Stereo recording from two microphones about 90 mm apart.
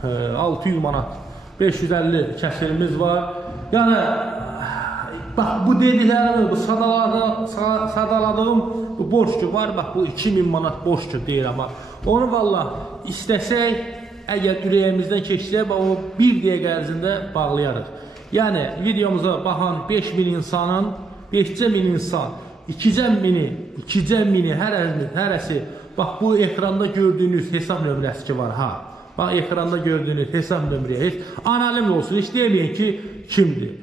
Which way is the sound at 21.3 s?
50° right (ahead or behind).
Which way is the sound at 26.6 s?
50° right (ahead or behind).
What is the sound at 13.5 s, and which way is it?
A man's voice, 45° right (ahead or behind).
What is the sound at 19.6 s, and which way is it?
A man's voice, 50° right (ahead or behind).